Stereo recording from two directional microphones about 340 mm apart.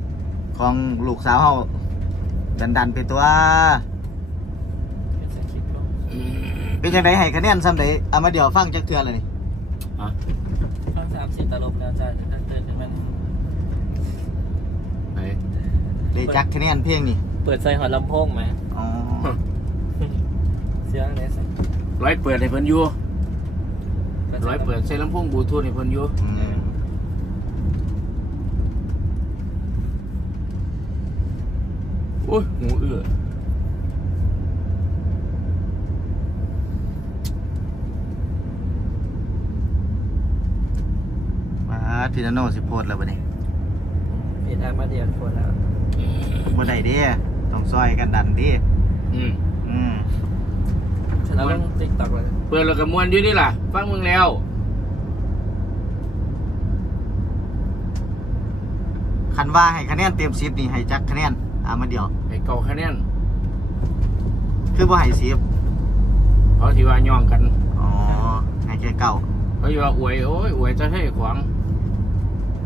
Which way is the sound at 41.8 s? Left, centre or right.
Centre.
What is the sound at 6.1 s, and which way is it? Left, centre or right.
Speech, centre.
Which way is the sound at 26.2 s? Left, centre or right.
Centre.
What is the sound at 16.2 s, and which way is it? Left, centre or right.
Speech, centre.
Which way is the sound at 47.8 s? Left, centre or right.
Right.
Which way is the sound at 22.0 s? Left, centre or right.
Centre.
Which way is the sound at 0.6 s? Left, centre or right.
Centre.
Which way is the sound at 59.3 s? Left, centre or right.
Centre.